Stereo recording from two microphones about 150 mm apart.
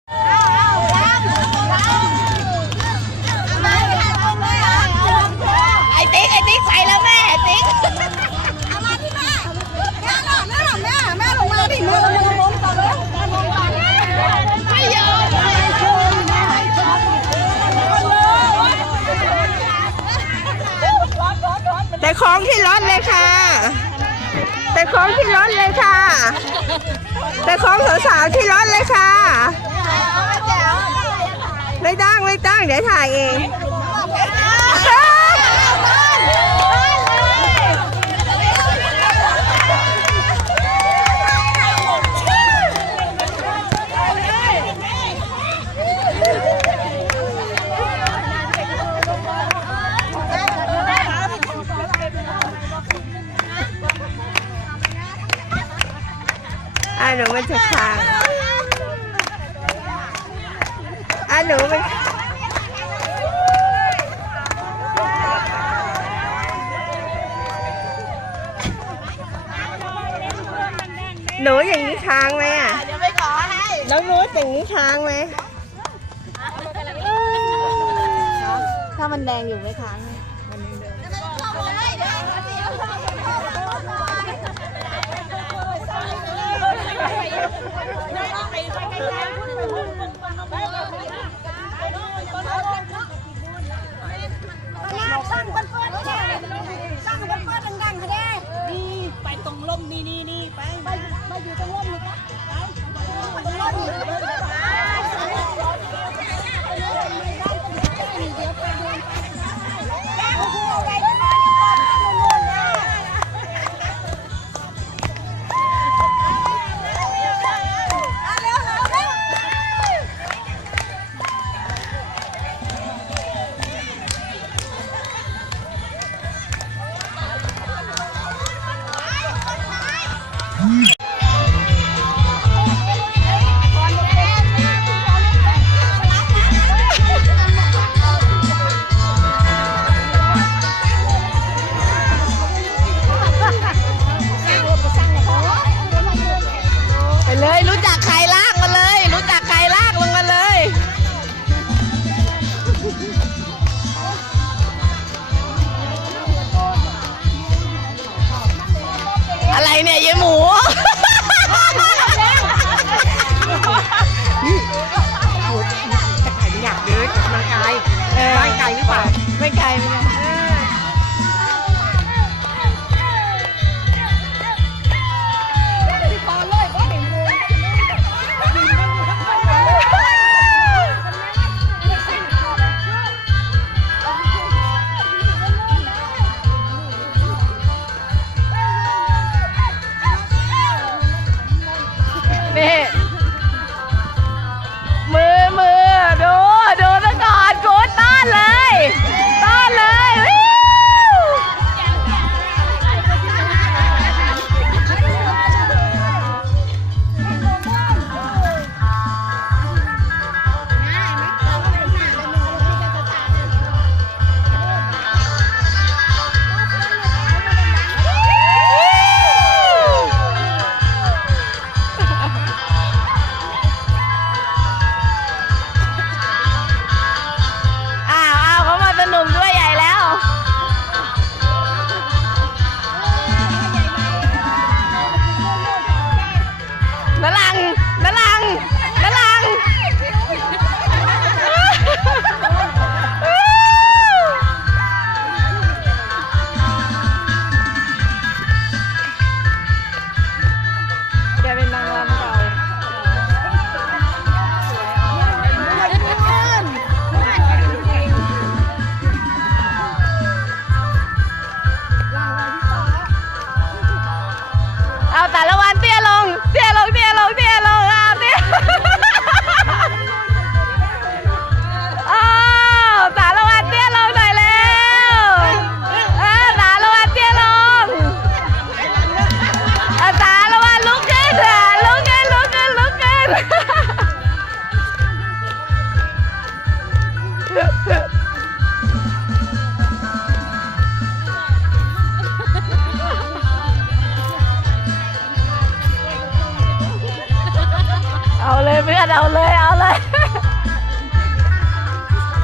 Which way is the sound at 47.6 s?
5° left (ahead or behind).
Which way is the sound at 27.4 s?
20° left (ahead or behind).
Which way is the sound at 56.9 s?
10° left (ahead or behind).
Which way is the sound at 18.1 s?
45° right (ahead or behind).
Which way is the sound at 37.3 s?
45° left (ahead or behind).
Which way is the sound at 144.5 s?
65° right (ahead or behind).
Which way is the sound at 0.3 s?
55° right (ahead or behind).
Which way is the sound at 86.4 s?
15° right (ahead or behind).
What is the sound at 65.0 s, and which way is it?
Vehicle, 15° left (ahead or behind).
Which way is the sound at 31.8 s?
20° left (ahead or behind).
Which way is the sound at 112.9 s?
65° right (ahead or behind).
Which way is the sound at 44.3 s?
50° left (ahead or behind).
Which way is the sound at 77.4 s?
5° right (ahead or behind).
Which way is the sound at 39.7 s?
55° left (ahead or behind).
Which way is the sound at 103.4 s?
20° right (ahead or behind).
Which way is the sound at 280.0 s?
10° left (ahead or behind).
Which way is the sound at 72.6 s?
15° right (ahead or behind).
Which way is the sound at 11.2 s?
30° left (ahead or behind).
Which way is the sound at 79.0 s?
20° left (ahead or behind).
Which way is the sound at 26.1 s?
5° left (ahead or behind).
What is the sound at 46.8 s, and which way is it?
Run, 40° left (ahead or behind).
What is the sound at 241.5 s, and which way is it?
Music, 5° left (ahead or behind).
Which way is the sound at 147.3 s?
20° left (ahead or behind).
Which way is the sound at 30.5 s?
20° right (ahead or behind).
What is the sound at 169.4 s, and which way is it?
Music, 20° left (ahead or behind).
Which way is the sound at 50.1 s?
Centre (ahead or behind).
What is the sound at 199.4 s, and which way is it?
Music, 10° left (ahead or behind).